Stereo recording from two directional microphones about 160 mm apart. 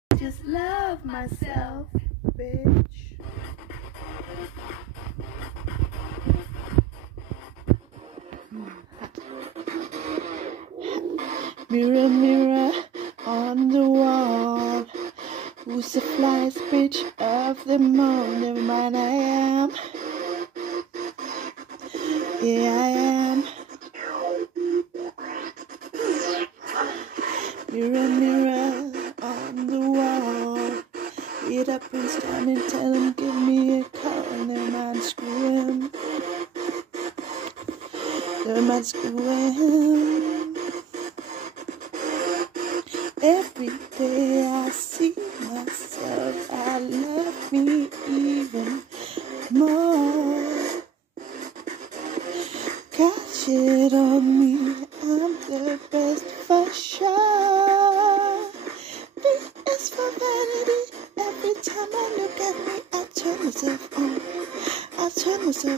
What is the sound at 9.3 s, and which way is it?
Music, 40° right (ahead or behind).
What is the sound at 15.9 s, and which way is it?
Music, 50° right (ahead or behind).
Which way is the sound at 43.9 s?
40° right (ahead or behind).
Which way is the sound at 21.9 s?
50° right (ahead or behind).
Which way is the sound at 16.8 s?
30° right (ahead or behind).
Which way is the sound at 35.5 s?
45° right (ahead or behind).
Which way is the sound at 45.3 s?
45° right (ahead or behind).